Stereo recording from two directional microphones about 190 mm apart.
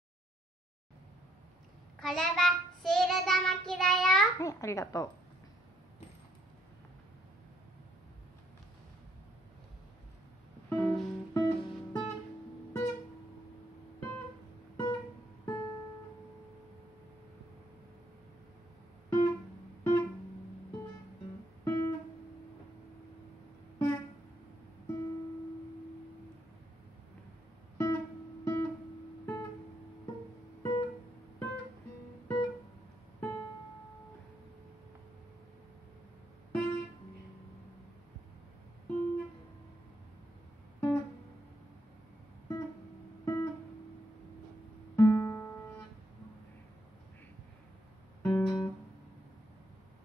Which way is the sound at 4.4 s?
15° left (ahead or behind).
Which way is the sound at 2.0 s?
Centre (ahead or behind).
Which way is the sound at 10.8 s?
15° left (ahead or behind).